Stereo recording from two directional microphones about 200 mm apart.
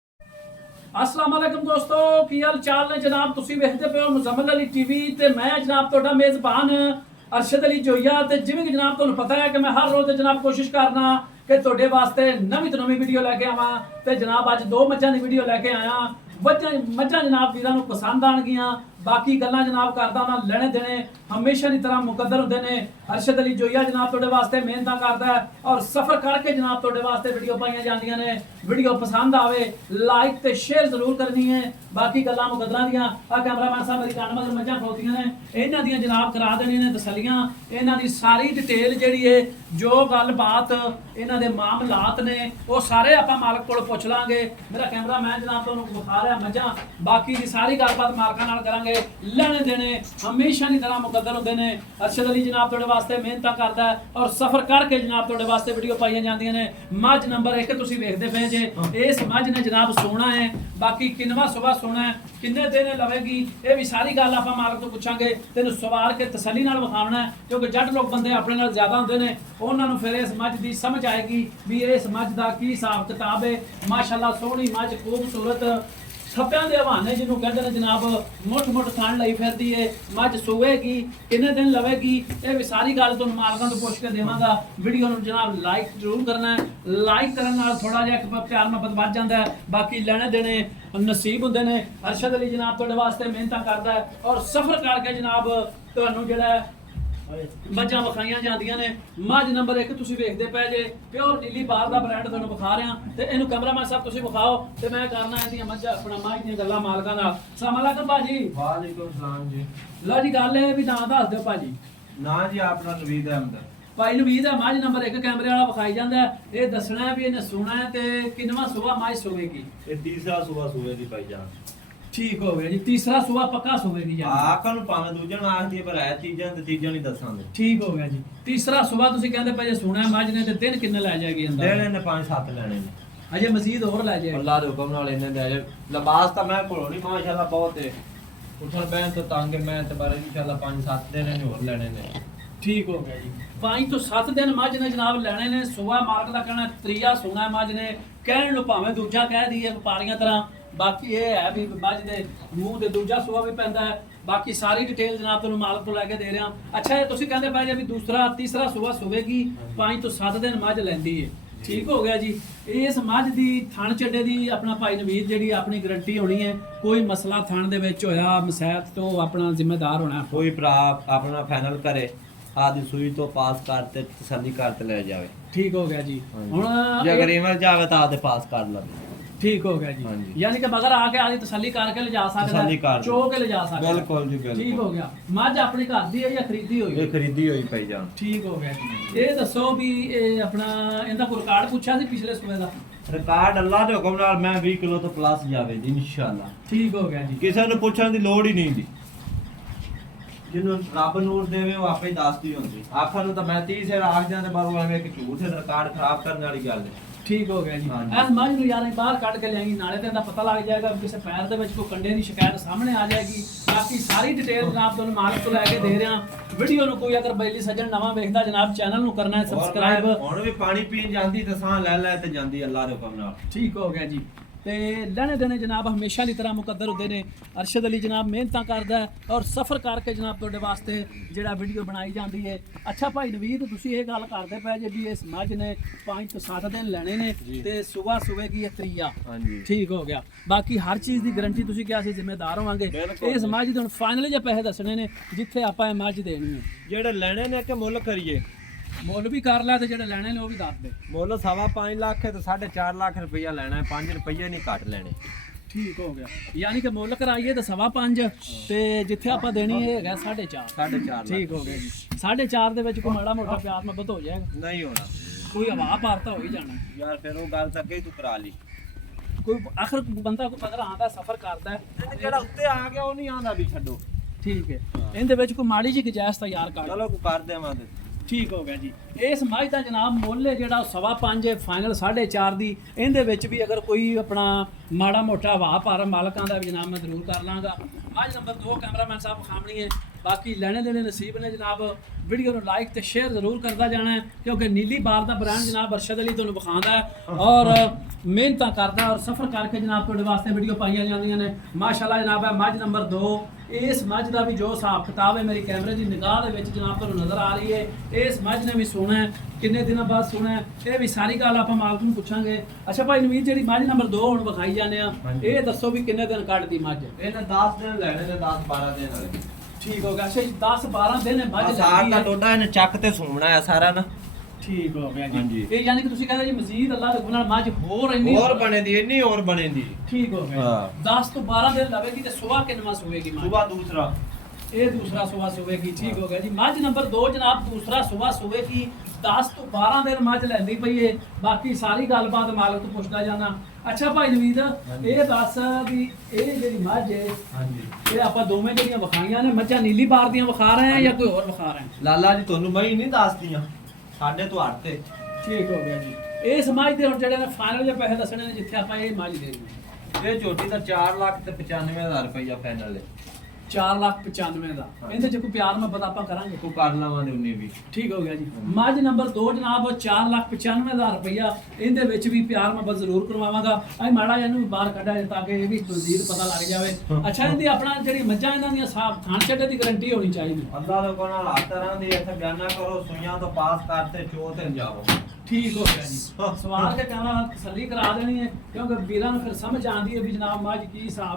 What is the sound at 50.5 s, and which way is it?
A man's voice, 25° left (ahead or behind).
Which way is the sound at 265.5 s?
40° left (ahead or behind).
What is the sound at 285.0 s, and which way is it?
A man's voice, 45° left (ahead or behind).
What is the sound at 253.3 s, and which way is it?
A man's voice, 5° left (ahead or behind).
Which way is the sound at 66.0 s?
35° left (ahead or behind).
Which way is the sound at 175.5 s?
15° left (ahead or behind).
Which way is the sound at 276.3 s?
25° left (ahead or behind).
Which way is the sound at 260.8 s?
50° left (ahead or behind).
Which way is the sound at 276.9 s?
10° left (ahead or behind).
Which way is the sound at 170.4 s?
50° left (ahead or behind).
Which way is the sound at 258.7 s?
35° left (ahead or behind).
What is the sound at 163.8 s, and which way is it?
A man's voice, 35° left (ahead or behind).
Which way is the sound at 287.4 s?
55° left (ahead or behind).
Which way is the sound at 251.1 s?
30° left (ahead or behind).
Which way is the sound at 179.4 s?
10° left (ahead or behind).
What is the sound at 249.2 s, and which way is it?
A man's voice, 60° left (ahead or behind).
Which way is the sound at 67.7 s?
30° left (ahead or behind).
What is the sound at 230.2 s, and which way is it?
A man's voice, 20° left (ahead or behind).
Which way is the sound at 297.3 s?
25° left (ahead or behind).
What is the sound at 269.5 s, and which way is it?
A man's voice, 15° left (ahead or behind).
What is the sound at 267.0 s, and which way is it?
Speech, 55° left (ahead or behind).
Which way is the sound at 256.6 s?
60° left (ahead or behind).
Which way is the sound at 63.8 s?
40° left (ahead or behind).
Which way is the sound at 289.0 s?
50° left (ahead or behind).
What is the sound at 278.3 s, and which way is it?
Speech, 40° left (ahead or behind).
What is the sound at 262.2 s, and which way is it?
A man's voice, 35° left (ahead or behind).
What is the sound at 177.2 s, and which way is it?
Speech, 45° left (ahead or behind).